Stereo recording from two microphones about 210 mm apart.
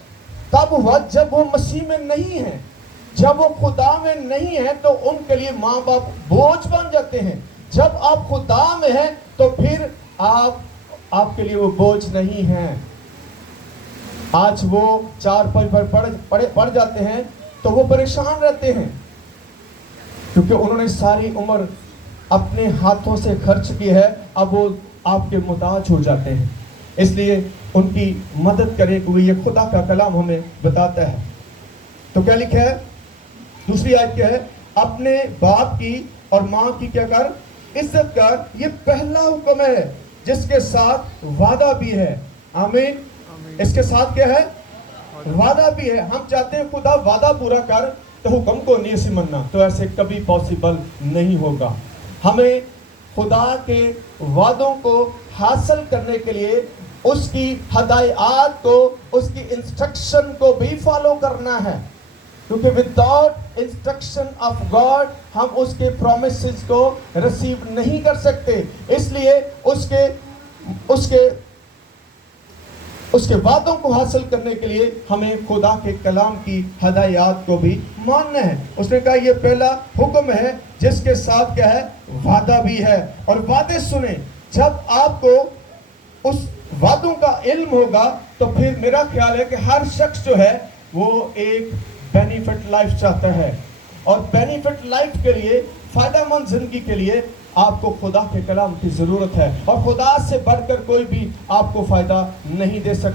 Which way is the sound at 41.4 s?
45° left (ahead or behind).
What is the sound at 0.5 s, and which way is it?
A man's voice, 20° left (ahead or behind).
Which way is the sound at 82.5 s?
40° left (ahead or behind).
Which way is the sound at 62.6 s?
20° left (ahead or behind).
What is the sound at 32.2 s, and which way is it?
Speech, 40° left (ahead or behind).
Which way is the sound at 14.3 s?
25° left (ahead or behind).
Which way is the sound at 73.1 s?
25° left (ahead or behind).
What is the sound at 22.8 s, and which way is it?
Speech, 25° left (ahead or behind).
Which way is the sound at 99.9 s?
30° left (ahead or behind).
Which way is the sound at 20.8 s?
25° left (ahead or behind).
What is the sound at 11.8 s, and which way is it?
A man's voice, 25° left (ahead or behind).